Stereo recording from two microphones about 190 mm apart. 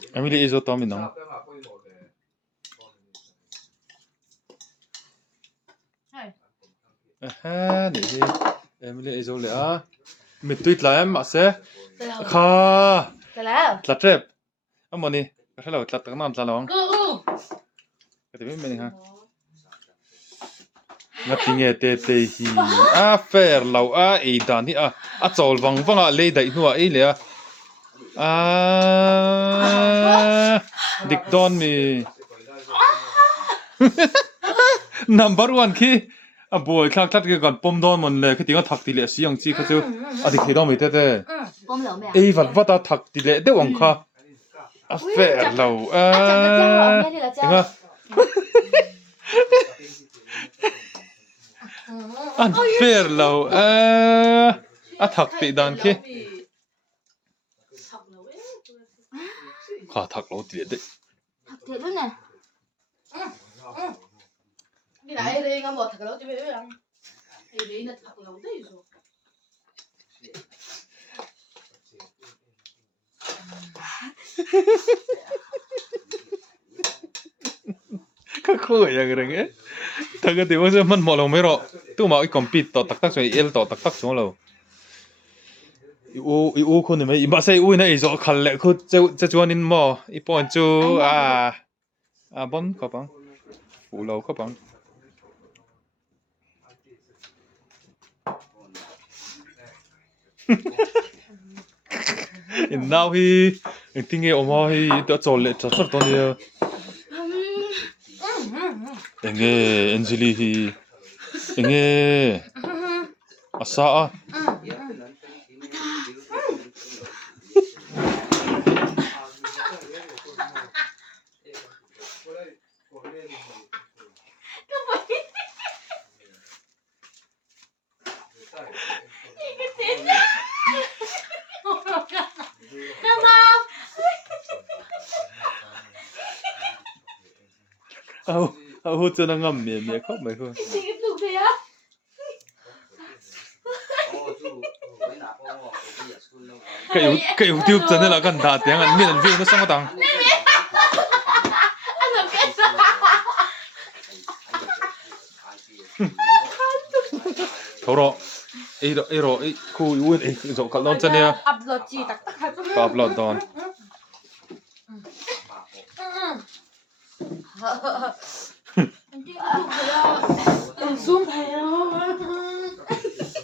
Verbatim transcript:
Emily isotomy, non? aha ni hi Emily iso le a mi tuit la em ase kha tala tla trep amoni ka thalo tla tak nan tla long ka ti mi ni ha na pinge te te hi a fair lau a e dan hi a a chol wang wanga le dai nuwa e le a a dik don mi number one ki a boy khak thlat ke kan pom don mon le khitinga thak ti le siang chi kha chu a dik thidom mi te te pom lo me ei wat wat a thak ti le de wang kha a fair lau a nga an fair lau a a thak ti dan ki kha thak lo ti de thak ti luôn nè cái này đi ngâm bột thật lâu chứ biết không? Thì đi nó thật lâu đấy rồi. Cái khôi vậy cái này, thằng cái tiểu sư mình một lòng mấy rồi, tu mà cái compete tọt tắc tắc rồi, el tọt tắc tắc xuống lâu. u uคนนี่มั้ยบ่ใช่อุ้ยนะอีโซคันแหละคือจะจะจวนนินบ่อีปอนจูอ่าอ่าบ่นก็ปังฟูเราก็ปังอินนาวฮีอินติงเออมาฮีตะจอเลตะสัตตอนนี้เองเอแอนเจลีฮีเองเออาซาอ่ะเอาเอาหัวจะนั่งงำเมียเมียเข้าไปคือก็อยู่ก็อยู่ที่จะเนี่ยละกันด่าเตียงอันมีอันวิ่งก็ส่งมาตังเขารอไอ้รอไอ้รอไอ้คู่อยู่ไอ้จบกันนอนจะเนี่ยอัพโหลดจีตักตักอัพโหลดตอนzoom ไปแล้ว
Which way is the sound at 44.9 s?
20° left (ahead or behind).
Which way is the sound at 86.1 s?
20° left (ahead or behind).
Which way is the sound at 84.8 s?
Centre (ahead or behind).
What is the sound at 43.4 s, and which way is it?
Speech, 10° left (ahead or behind).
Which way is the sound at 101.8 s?
5° right (ahead or behind).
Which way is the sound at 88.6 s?
20° left (ahead or behind).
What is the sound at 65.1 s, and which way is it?
A woman's voice, 20° right (ahead or behind).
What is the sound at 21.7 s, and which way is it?
A man's voice, 10° left (ahead or behind).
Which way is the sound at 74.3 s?
Centre (ahead or behind).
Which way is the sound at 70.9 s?
10° left (ahead or behind).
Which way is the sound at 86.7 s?
20° left (ahead or behind).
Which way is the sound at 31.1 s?
5° left (ahead or behind).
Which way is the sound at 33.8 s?
Centre (ahead or behind).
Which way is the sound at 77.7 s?
Centre (ahead or behind).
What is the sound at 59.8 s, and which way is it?
Speech, 5° left (ahead or behind).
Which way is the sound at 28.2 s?
5° left (ahead or behind).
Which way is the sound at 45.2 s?
10° left (ahead or behind).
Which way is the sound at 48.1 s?
10° left (ahead or behind).